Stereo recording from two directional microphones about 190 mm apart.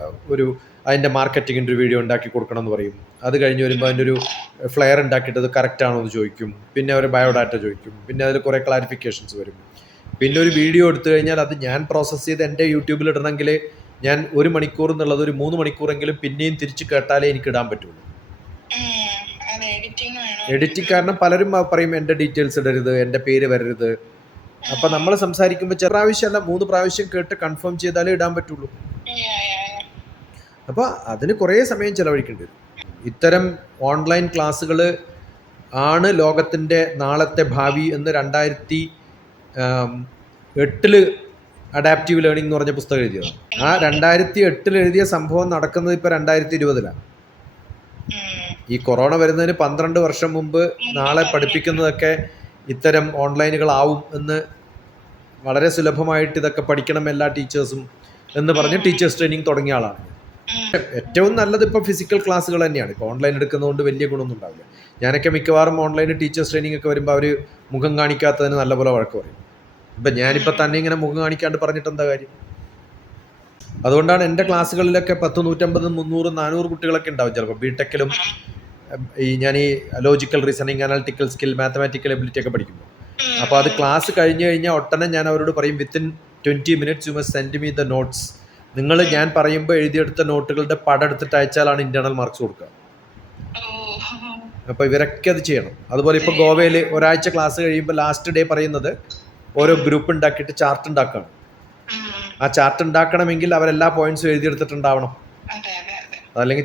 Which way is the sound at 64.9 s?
Centre (ahead or behind).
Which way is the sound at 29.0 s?
Centre (ahead or behind).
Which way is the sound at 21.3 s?
Centre (ahead or behind).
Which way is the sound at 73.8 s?
Centre (ahead or behind).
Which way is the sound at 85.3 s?
Centre (ahead or behind).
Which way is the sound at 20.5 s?
Centre (ahead or behind).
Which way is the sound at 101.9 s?
15° right (ahead or behind).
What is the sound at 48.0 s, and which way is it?
A man's voice, 5° right (ahead or behind).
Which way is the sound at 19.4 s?
30° right (ahead or behind).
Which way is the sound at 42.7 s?
Centre (ahead or behind).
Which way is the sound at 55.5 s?
Centre (ahead or behind).